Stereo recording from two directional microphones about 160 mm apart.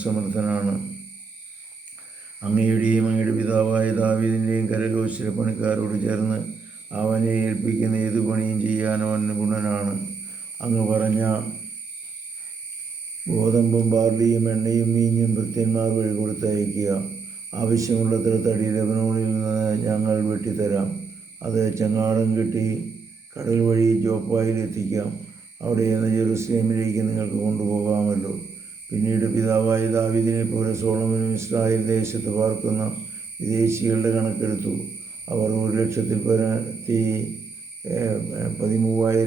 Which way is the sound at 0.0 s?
10° right (ahead or behind).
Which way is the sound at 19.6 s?
20° right (ahead or behind).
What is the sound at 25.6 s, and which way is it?
Mantra, 15° right (ahead or behind).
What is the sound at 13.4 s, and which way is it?
Mantra, 20° right (ahead or behind).